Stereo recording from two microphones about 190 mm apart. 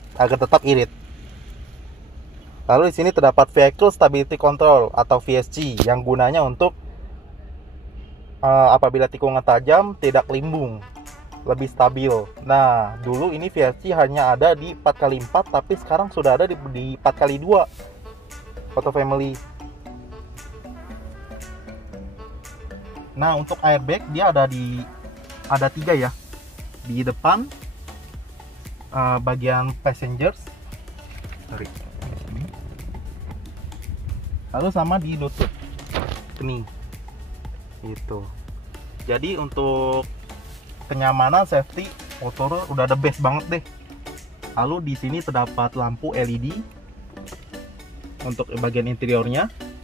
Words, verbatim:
agar tetap irit. Lalu di sini terdapat Vehicle Stability Control atau V S C yang gunanya untuk uh, apabila tikungan tajam tidak limbung, lebih stabil. Nah, dulu ini V S C hanya ada di empat kali empat, tapi sekarang sudah ada di, di empat kali dua. Foto family. Nah, untuk airbag dia ada di ada tiga ya. Di depan uh, bagian passengers. Sorry. Lalu sama di lutut ini itu. Jadi untuk kenyamanan, safety, motor udah the best banget deh. Lalu di sini terdapat lampu L E D untuk bagian interiornya.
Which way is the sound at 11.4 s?
20° right (ahead or behind).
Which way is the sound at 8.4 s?
25° right (ahead or behind).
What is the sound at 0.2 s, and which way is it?
Speech, 25° right (ahead or behind).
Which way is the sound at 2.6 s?
25° right (ahead or behind).